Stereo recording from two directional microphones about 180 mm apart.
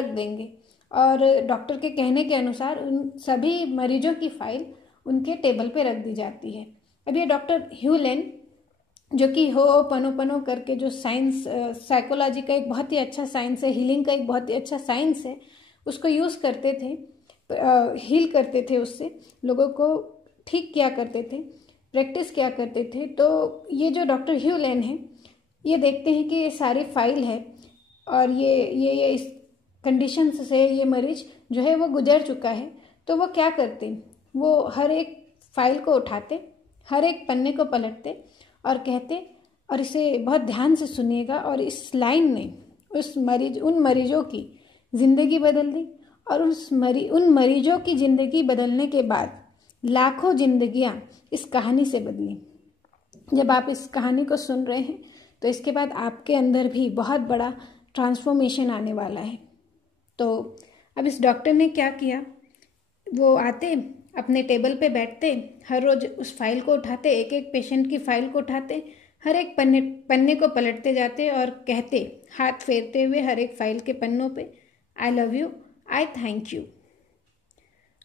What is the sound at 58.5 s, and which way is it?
A woman's voice, 25° left (ahead or behind).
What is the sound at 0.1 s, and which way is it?
A woman's voice, 30° left (ahead or behind).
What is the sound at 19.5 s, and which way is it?
A woman's voice, 25° left (ahead or behind).